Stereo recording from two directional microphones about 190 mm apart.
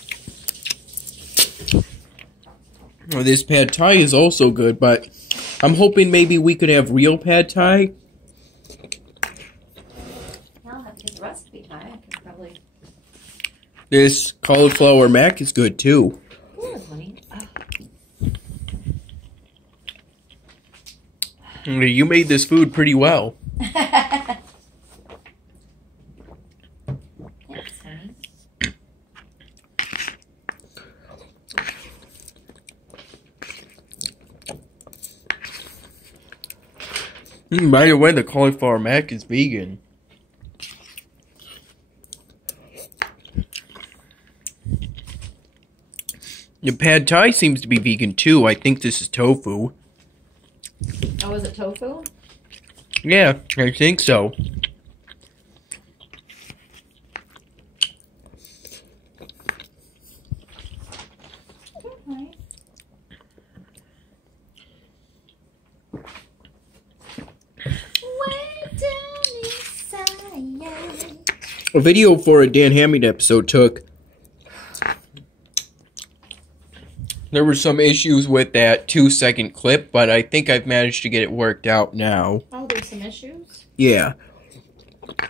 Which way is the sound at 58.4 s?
65° left (ahead or behind).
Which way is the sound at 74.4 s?
55° left (ahead or behind).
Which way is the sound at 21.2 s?
10° left (ahead or behind).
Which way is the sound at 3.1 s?
20° left (ahead or behind).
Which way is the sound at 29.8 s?
45° left (ahead or behind).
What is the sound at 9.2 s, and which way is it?
Biting, 55° left (ahead or behind).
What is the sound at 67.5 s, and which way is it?
Child singing, 10° left (ahead or behind).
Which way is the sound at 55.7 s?
30° left (ahead or behind).